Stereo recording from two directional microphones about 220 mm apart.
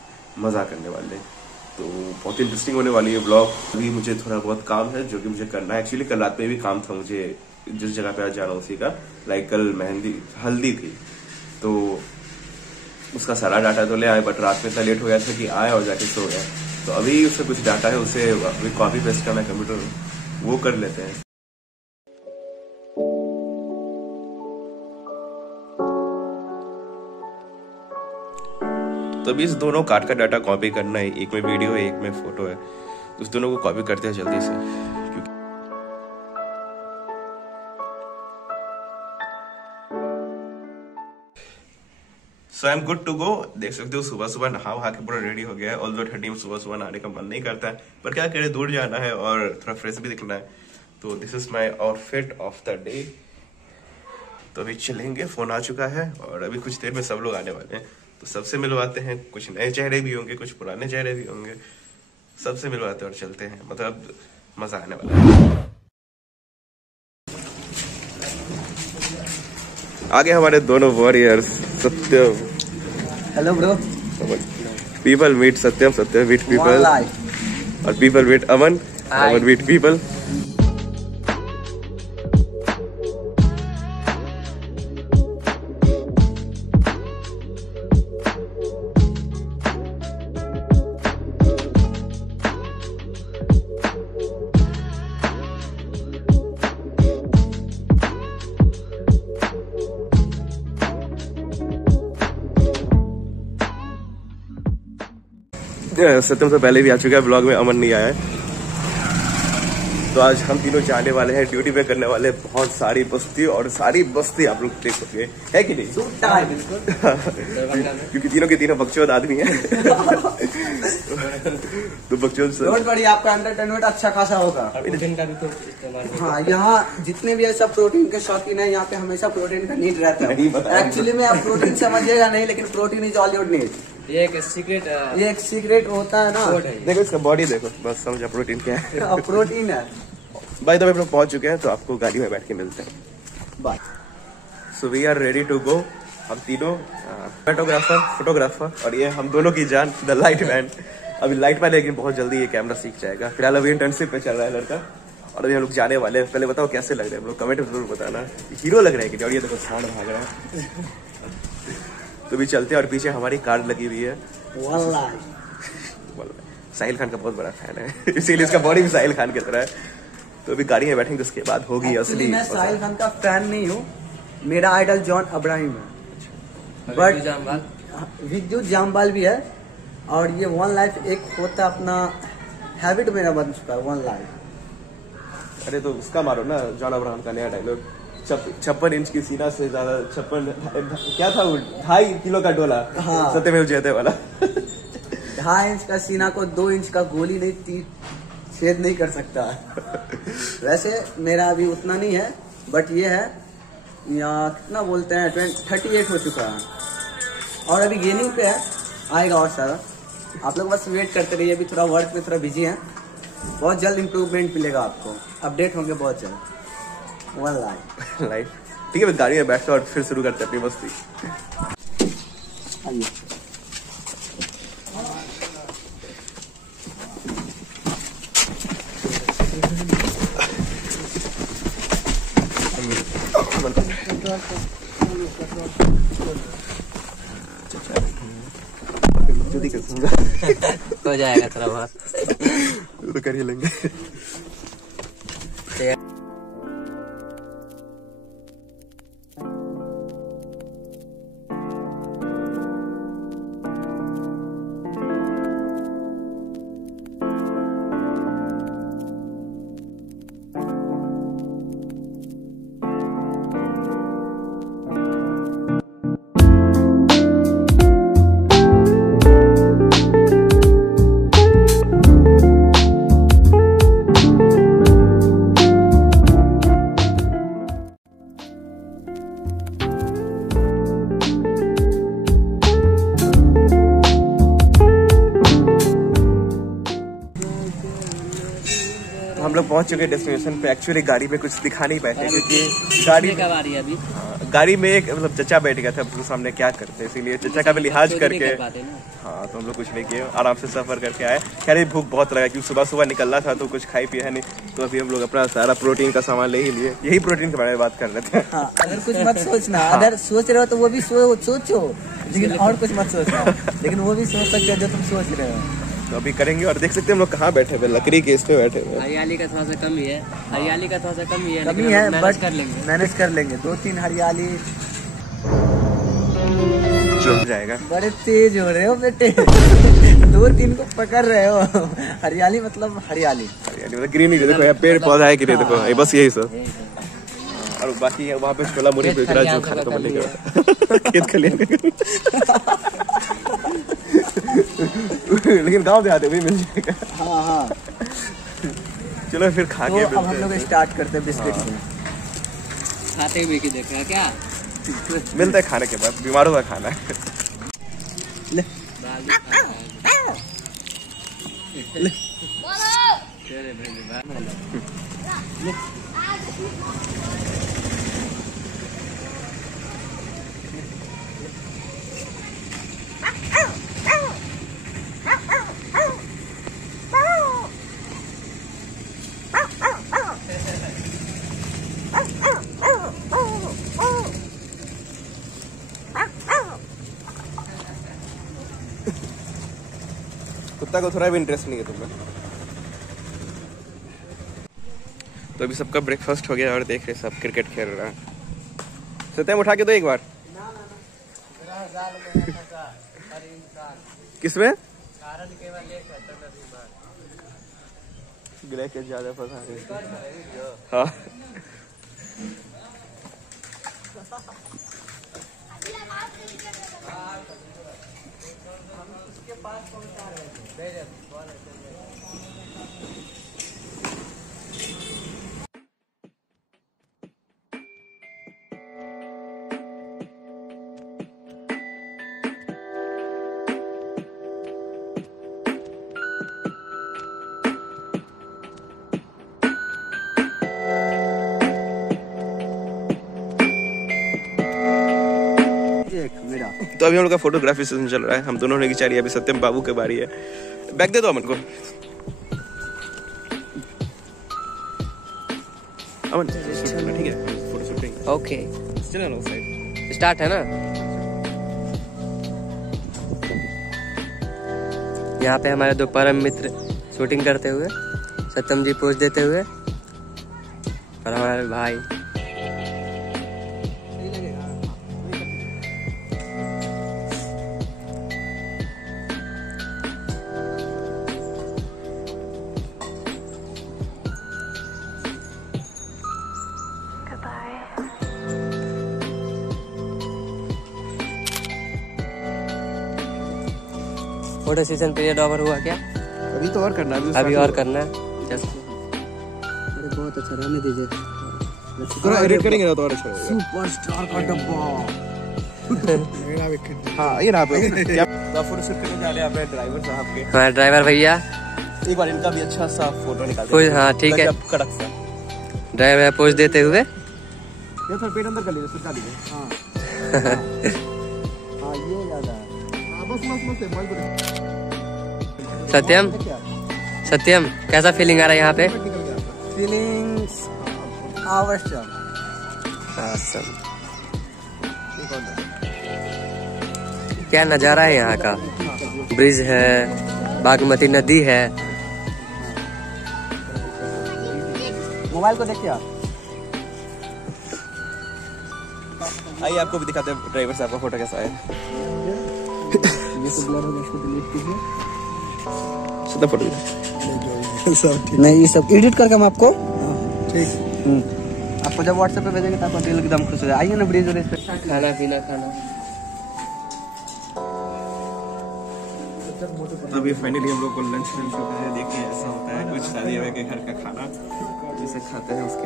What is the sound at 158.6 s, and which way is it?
A man's voice, 5° left (ahead or behind).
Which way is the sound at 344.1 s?
10° left (ahead or behind).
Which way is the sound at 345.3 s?
10° left (ahead or behind).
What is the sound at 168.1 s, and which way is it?
A man's voice, 5° left (ahead or behind).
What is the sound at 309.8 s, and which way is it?
Speech, 5° left (ahead or behind).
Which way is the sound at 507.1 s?
10° right (ahead or behind).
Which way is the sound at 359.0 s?
50° left (ahead or behind).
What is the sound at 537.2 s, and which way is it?
Speech, 10° left (ahead or behind).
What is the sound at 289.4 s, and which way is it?
Speech, 10° left (ahead or behind).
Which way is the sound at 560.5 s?
30° left (ahead or behind).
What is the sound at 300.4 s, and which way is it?
Speech, centre (ahead or behind).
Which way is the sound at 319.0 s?
50° left (ahead or behind).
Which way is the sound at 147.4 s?
10° left (ahead or behind).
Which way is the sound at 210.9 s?
25° left (ahead or behind).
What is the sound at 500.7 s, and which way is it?
Speech, 25° right (ahead or behind).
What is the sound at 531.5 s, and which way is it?
Music, 15° right (ahead or behind).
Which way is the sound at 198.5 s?
15° left (ahead or behind).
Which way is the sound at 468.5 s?
15° left (ahead or behind).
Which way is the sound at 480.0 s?
Centre (ahead or behind).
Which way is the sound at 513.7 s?
10° left (ahead or behind).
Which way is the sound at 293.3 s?
30° left (ahead or behind).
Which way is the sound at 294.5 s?
5° left (ahead or behind).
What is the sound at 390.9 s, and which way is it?
Speech, 5° left (ahead or behind).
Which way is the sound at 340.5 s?
35° right (ahead or behind).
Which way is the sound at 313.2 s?
5° left (ahead or behind).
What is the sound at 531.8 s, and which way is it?
Music, centre (ahead or behind).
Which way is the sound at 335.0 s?
5° right (ahead or behind).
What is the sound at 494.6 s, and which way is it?
Speech, 10° left (ahead or behind).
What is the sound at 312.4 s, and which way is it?
Speech, 25° left (ahead or behind).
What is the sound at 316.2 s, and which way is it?
Speech, 5° left (ahead or behind).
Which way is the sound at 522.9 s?
Centre (ahead or behind).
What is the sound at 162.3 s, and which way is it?
A man's voice, 10° left (ahead or behind).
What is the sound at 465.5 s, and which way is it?
Speech, 10° left (ahead or behind).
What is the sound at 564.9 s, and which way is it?
Speech, 40° right (ahead or behind).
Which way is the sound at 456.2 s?
10° right (ahead or behind).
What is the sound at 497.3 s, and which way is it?
Speech, 5° left (ahead or behind).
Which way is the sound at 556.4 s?
Centre (ahead or behind).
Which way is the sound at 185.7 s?
10° left (ahead or behind).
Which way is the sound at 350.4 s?
20° left (ahead or behind).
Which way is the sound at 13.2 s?
5° left (ahead or behind).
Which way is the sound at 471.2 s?
10° left (ahead or behind).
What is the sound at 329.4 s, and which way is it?
Speech, centre (ahead or behind).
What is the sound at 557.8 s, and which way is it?
Speech, 30° left (ahead or behind).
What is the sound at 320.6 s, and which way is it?
Speech, 25° left (ahead or behind).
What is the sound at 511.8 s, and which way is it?
Speech, 15° right (ahead or behind).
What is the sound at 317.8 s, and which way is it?
Speech, 35° left (ahead or behind).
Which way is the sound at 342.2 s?
15° left (ahead or behind).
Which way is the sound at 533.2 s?
15° left (ahead or behind).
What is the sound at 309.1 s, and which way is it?
Speech, 30° left (ahead or behind).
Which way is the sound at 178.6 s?
20° left (ahead or behind).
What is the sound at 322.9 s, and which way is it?
Speech, 5° left (ahead or behind).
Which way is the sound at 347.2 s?
30° left (ahead or behind).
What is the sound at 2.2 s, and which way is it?
A man's voice, 5° left (ahead or behind).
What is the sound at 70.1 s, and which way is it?
Speech, 5° right (ahead or behind).